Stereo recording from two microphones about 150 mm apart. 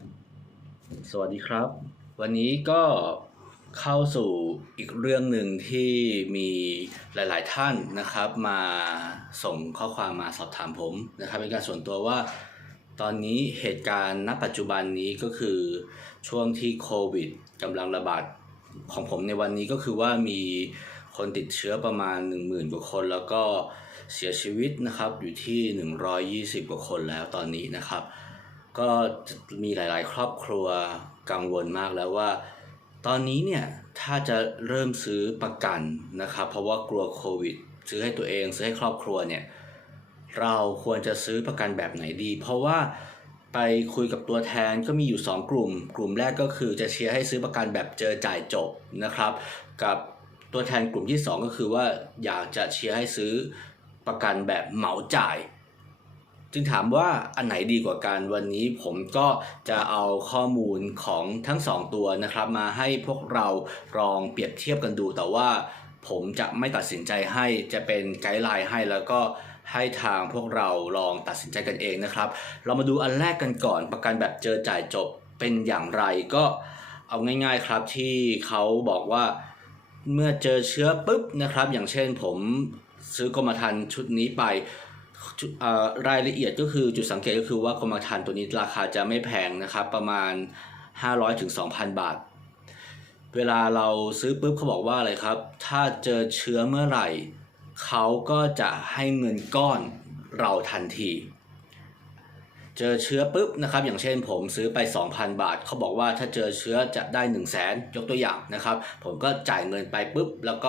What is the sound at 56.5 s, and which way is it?
Speech, 10° right (ahead or behind).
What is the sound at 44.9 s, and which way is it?
Speech, 60° left (ahead or behind).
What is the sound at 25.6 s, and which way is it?
Speech, 10° right (ahead or behind).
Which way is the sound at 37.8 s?
10° right (ahead or behind).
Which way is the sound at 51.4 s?
10° right (ahead or behind).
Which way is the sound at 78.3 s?
10° right (ahead or behind).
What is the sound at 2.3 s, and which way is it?
Speech, 60° left (ahead or behind).